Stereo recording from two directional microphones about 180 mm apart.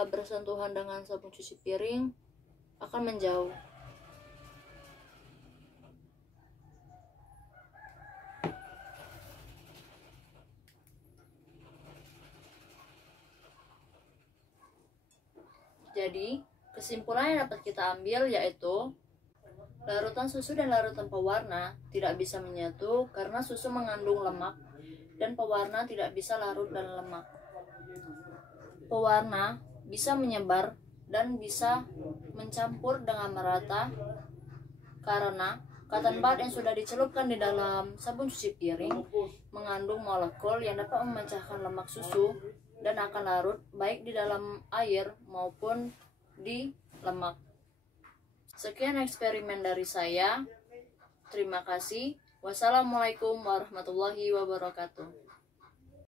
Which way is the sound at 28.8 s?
5° left (ahead or behind).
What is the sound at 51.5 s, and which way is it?
A woman's voice, 5° left (ahead or behind).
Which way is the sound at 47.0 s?
5° left (ahead or behind).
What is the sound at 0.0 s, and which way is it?
A woman's voice, centre (ahead or behind).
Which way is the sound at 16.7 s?
5° left (ahead or behind).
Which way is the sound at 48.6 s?
5° left (ahead or behind).